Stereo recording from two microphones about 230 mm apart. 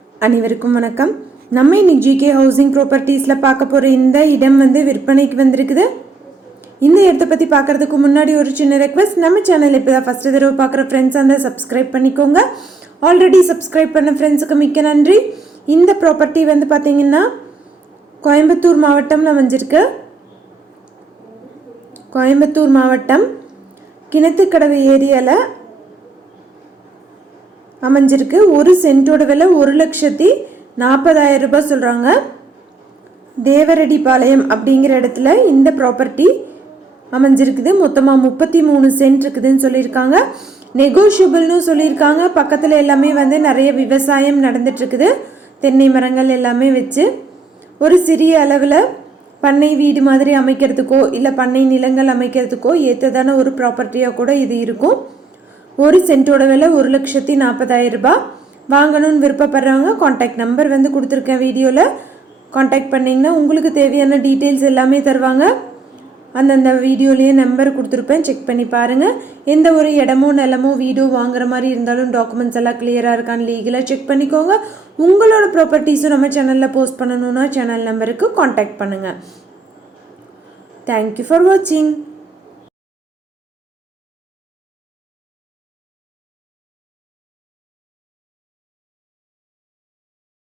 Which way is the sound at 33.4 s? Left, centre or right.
Centre.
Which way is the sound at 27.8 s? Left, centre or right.
Centre.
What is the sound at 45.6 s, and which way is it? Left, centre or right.
A woman's voice, centre.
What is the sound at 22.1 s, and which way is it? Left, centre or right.
A woman's voice, centre.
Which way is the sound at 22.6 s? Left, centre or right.
Centre.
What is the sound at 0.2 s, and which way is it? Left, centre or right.
A woman's voice, centre.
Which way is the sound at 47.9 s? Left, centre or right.
Centre.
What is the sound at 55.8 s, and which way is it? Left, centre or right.
A woman's voice, centre.